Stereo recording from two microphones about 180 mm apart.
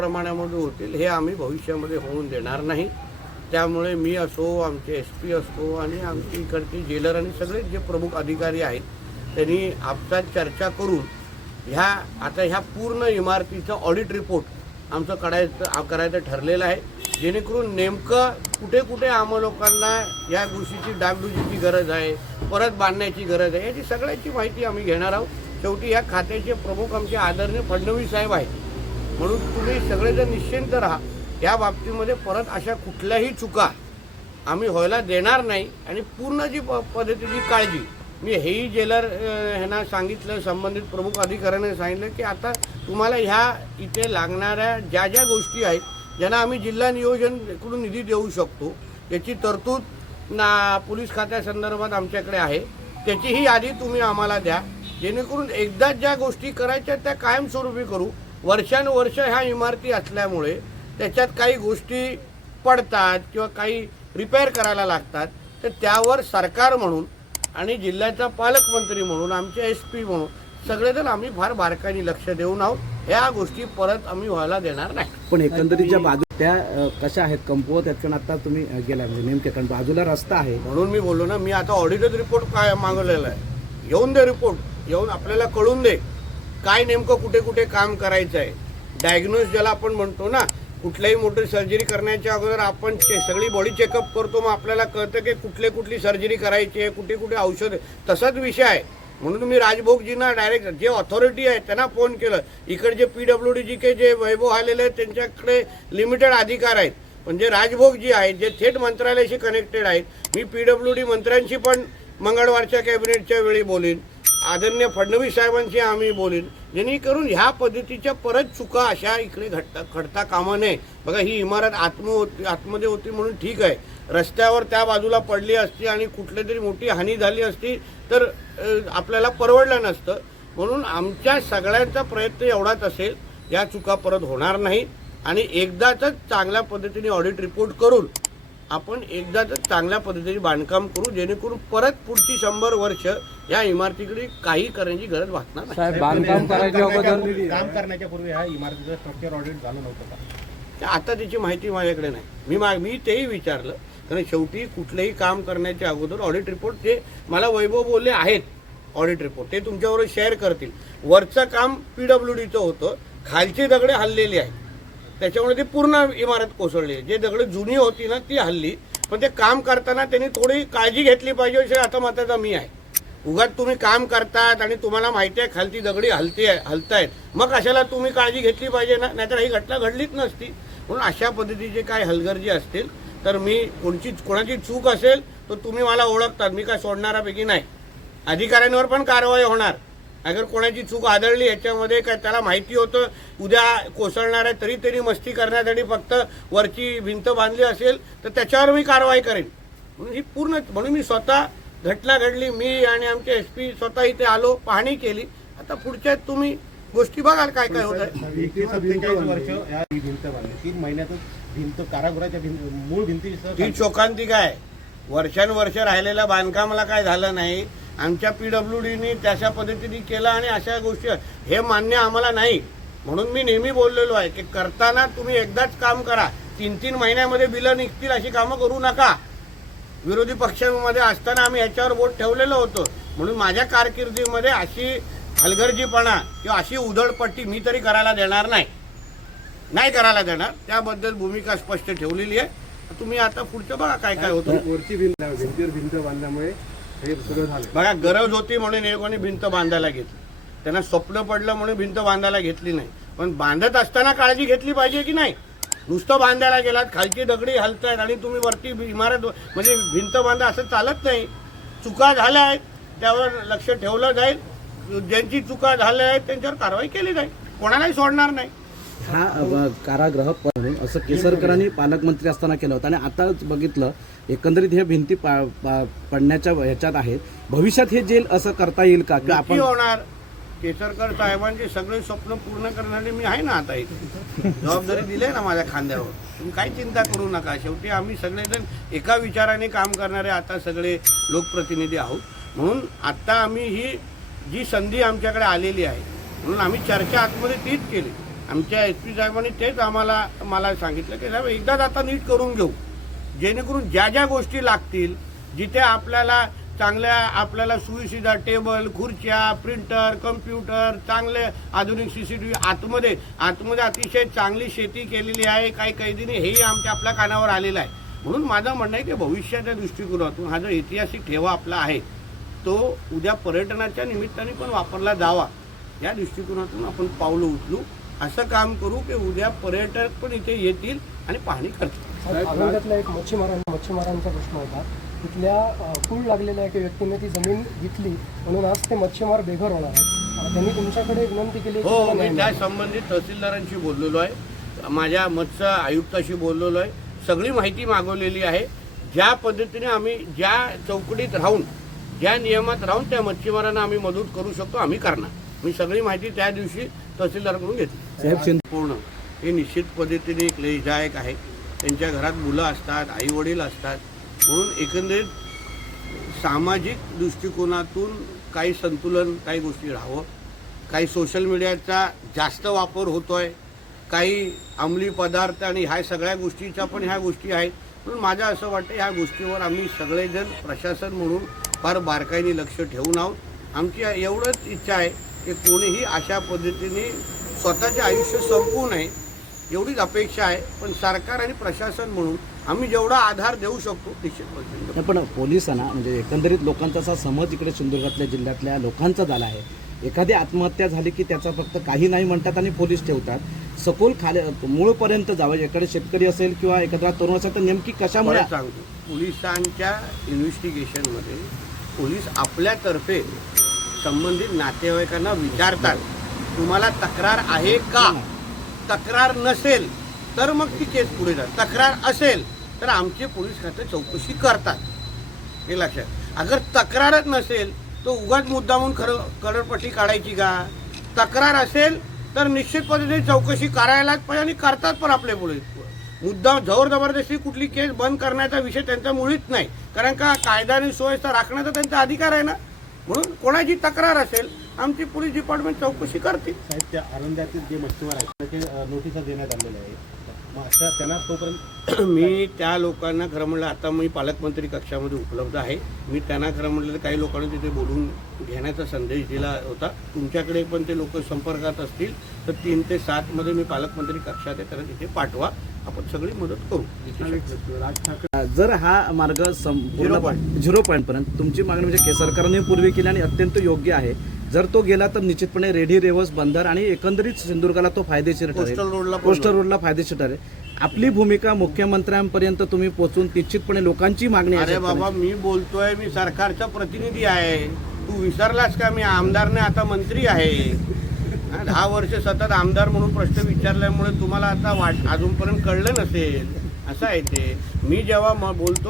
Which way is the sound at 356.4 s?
Centre (ahead or behind).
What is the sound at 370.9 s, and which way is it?
A man's voice, 5° left (ahead or behind).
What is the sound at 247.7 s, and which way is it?
A man's voice, 5° left (ahead or behind).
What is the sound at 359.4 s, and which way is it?
Speech, centre (ahead or behind).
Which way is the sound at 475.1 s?
60° right (ahead or behind).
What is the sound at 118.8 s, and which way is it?
Speech, centre (ahead or behind).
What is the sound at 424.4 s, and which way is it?
A man's voice, centre (ahead or behind).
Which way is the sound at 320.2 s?
5° left (ahead or behind).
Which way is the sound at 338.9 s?
50° left (ahead or behind).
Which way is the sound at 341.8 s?
5° left (ahead or behind).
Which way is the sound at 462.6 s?
Centre (ahead or behind).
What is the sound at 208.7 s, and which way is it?
Speech, 55° right (ahead or behind).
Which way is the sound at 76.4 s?
45° right (ahead or behind).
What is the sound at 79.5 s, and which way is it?
Speech, 50° right (ahead or behind).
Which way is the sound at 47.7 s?
Centre (ahead or behind).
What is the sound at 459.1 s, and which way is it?
Speech, centre (ahead or behind).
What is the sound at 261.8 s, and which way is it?
Speech, centre (ahead or behind).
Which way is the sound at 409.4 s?
Centre (ahead or behind).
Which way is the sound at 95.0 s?
Centre (ahead or behind).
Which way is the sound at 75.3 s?
55° right (ahead or behind).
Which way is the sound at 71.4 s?
Centre (ahead or behind).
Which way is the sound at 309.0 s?
5° left (ahead or behind).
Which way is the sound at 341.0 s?
50° left (ahead or behind).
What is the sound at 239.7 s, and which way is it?
Speech, centre (ahead or behind).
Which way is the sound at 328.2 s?
15° left (ahead or behind).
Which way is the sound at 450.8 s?
40° right (ahead or behind).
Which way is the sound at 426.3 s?
Centre (ahead or behind).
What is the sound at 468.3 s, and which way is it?
Speech, 55° right (ahead or behind).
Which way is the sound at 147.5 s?
50° right (ahead or behind).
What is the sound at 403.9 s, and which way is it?
Speech, 50° right (ahead or behind).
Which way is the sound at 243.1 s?
5° left (ahead or behind).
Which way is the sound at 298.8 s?
5° left (ahead or behind).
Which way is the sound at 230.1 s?
Centre (ahead or behind).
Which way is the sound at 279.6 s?
10° left (ahead or behind).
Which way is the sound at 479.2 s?
55° right (ahead or behind).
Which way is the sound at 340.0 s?
Centre (ahead or behind).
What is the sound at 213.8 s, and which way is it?
Speech, centre (ahead or behind).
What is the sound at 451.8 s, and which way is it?
Speech, centre (ahead or behind).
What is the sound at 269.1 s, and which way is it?
Speech, 55° right (ahead or behind).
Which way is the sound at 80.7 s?
Centre (ahead or behind).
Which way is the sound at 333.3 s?
50° left (ahead or behind).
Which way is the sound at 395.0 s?
45° right (ahead or behind).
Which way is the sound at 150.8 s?
Centre (ahead or behind).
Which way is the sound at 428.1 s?
5° left (ahead or behind).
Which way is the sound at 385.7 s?
Centre (ahead or behind).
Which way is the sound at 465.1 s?
Centre (ahead or behind).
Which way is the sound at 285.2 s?
Centre (ahead or behind).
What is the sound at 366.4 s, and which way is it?
A man's voice, 10° left (ahead or behind).